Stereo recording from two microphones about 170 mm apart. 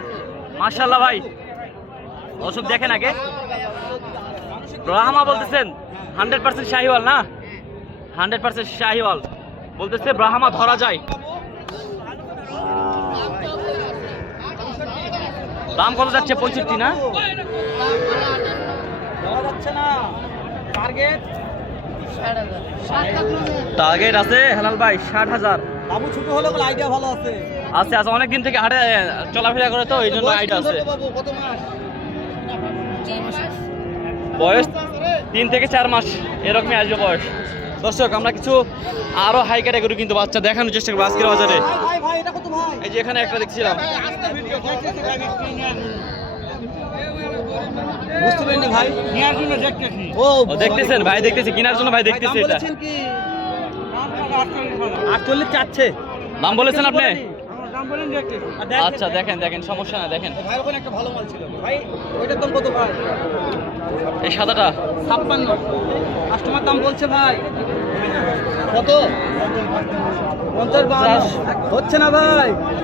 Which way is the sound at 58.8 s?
20° right (ahead or behind).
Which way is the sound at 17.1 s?
90° right.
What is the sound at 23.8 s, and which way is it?
Speech, 15° right (ahead or behind).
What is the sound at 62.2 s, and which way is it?
Speech, 35° left (ahead or behind).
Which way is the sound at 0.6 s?
10° right (ahead or behind).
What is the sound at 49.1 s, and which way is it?
Speech, 50° right (ahead or behind).